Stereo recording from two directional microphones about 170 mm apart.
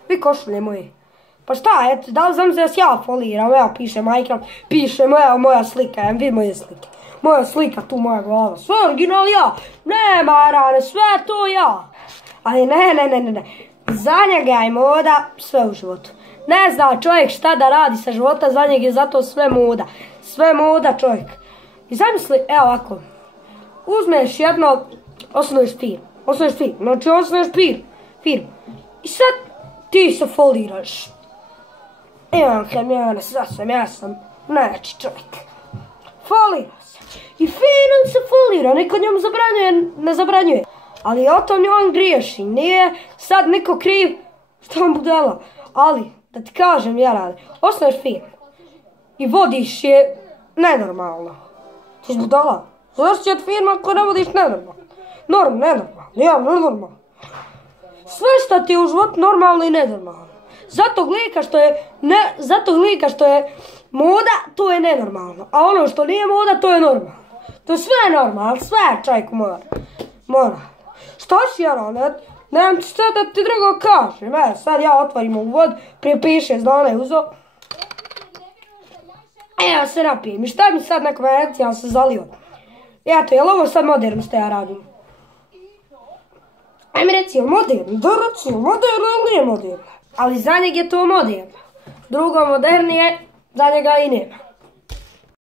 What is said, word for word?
Vi košulje moje. Pa šta, eto, da li znam se da ja foliram, evo piše Minecraft, pišem, evo moja slika, evo vidi moje slike. Moja slika, tu moja glava, sve original ja, nema rane, sve to ja. Ali ne, ne, ne, ne, ne, za njega je moda sve u životu. Ne zna čovjek šta da radi sa života, za njega je zato sve moda. Sve moda čovjek. I zamisli, evo ovako, uzmeš jedno, osnuješ firmu, osnuješ firmu, znači osnuješ firmu. I sad ti se foliraš. Imam kamione, sad sam, ja sam najjači čovjek. Folira se. I fino se folira, niko njom zabranjuje, ne zabranjuje. Ali o tom on griješi, nije sad niko kriv što on budala. Ali, da ti kažem, ja radim, osnuješ firmu i vodiš je nenormalno. Ti si budala. Zašto će od firma ako ne vodiš nenormalno? Norm, nenormalno, ja, nenormalno. Sve što ti je u životu normalno i nenormalno. Zato glika što je, ne, zato glika što je moda, to je nenormalno. A ono što nije moda, to je normalno. To je sve normalno, sve čovjek mora. Mora. Šta si ja ne, nemam ti šta da ti drugo kažem. E, sad ja otvorim ovu vodu, prije piše s dana je uzo. E, ja se napijem. I šta mi sad neko me reci, ja se zalio. Eto, je li ovo sad moderno što ja radim? Ajme reci, je li moderno? Da reci, je li moderno ili nije moderno? Ali za njeg je to moderno. Drugo modernije, za njega i nema.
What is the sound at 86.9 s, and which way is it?
A woman's voice, 10° left (ahead or behind).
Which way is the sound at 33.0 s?
15° left (ahead or behind).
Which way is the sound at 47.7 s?
Centre (ahead or behind).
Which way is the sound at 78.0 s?
15° right (ahead or behind).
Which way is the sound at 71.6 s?
Centre (ahead or behind).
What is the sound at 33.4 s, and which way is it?
Speech, centre (ahead or behind).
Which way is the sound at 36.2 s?
15° left (ahead or behind).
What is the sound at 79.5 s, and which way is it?
A woman's voice, 5° left (ahead or behind).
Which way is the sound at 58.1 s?
5° left (ahead or behind).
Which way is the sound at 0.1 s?
5° left (ahead or behind).